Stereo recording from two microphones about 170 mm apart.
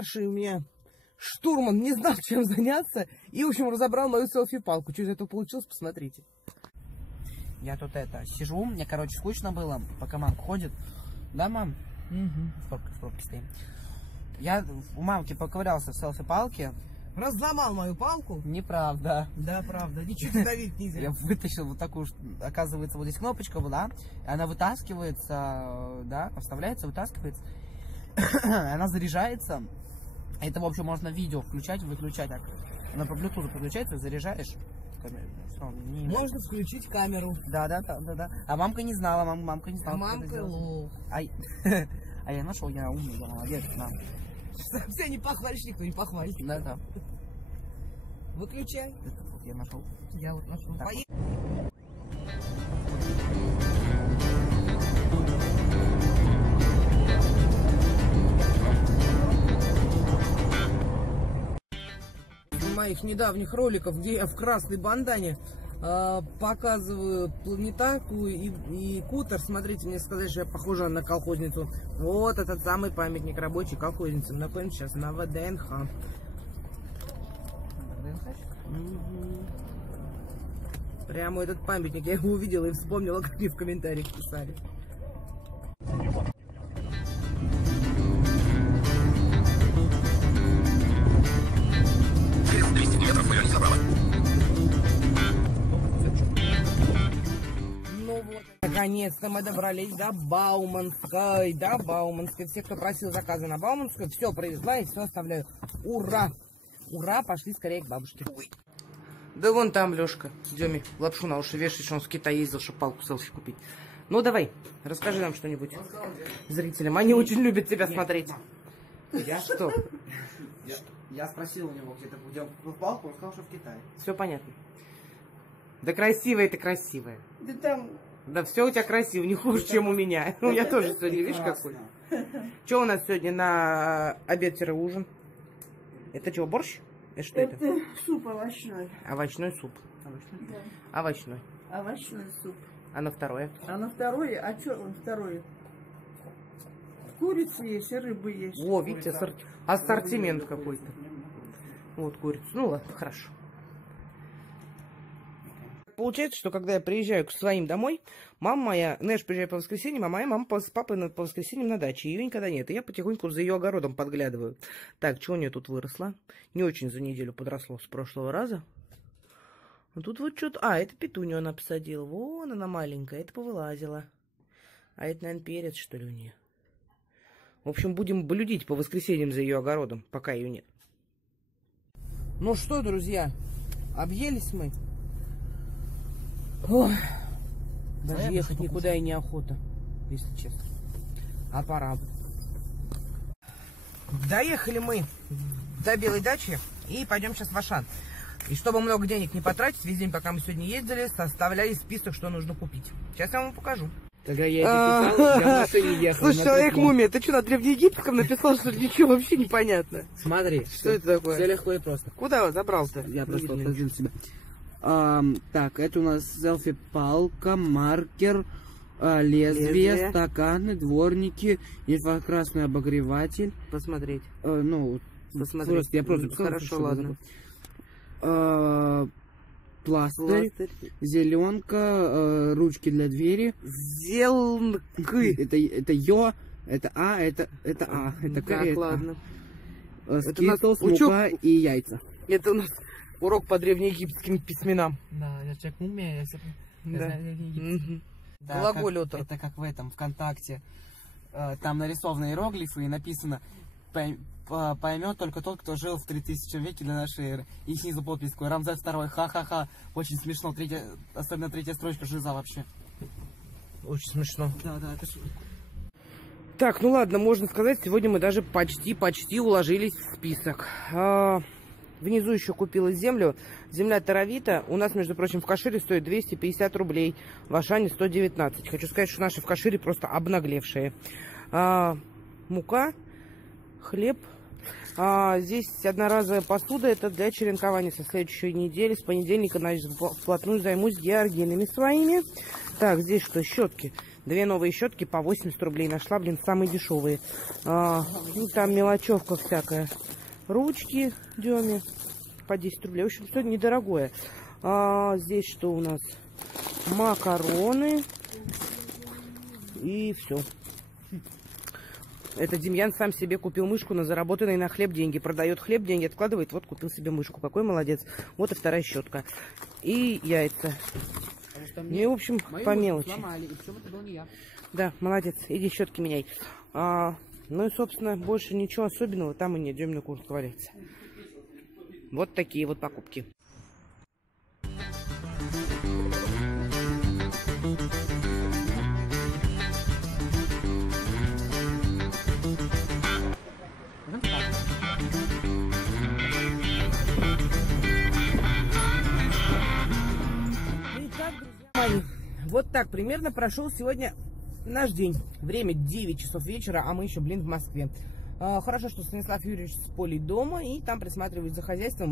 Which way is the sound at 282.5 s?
5° right (ahead or behind).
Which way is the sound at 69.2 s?
30° left (ahead or behind).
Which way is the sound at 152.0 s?
10° left (ahead or behind).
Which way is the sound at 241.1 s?
55° right (ahead or behind).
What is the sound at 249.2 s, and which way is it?
A man's voice, 20° left (ahead or behind).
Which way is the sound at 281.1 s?
10° left (ahead or behind).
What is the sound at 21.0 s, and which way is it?
Speech, centre (ahead or behind).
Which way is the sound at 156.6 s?
15° left (ahead or behind).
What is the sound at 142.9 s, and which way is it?
A woman's voice, 5° right (ahead or behind).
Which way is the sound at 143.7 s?
15° left (ahead or behind).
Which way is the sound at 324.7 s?
5° left (ahead or behind).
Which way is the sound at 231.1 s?
50° right (ahead or behind).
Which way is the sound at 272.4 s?
15° right (ahead or behind).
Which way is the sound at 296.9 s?
Centre (ahead or behind).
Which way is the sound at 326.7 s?
15° right (ahead or behind).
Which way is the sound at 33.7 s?
Centre (ahead or behind).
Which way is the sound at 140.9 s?
Centre (ahead or behind).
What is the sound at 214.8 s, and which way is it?
Speech, 55° right (ahead or behind).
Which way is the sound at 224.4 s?
55° right (ahead or behind).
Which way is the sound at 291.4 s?
15° left (ahead or behind).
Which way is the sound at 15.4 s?
Centre (ahead or behind).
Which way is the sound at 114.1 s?
10° right (ahead or behind).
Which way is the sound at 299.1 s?
10° right (ahead or behind).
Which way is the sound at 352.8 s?
10° left (ahead or behind).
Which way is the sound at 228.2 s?
60° right (ahead or behind).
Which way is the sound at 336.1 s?
Centre (ahead or behind).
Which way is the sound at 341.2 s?
Centre (ahead or behind).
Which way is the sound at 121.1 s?
35° right (ahead or behind).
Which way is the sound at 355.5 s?
10° left (ahead or behind).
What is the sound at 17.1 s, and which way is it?
A man's voice, 50° left (ahead or behind).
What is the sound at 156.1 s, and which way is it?
A woman's voice, centre (ahead or behind).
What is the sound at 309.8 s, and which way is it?
Speech, 40° left (ahead or behind).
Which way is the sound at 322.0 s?
10° left (ahead or behind).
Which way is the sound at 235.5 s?
50° right (ahead or behind).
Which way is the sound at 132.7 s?
5° left (ahead or behind).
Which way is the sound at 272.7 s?
Centre (ahead or behind).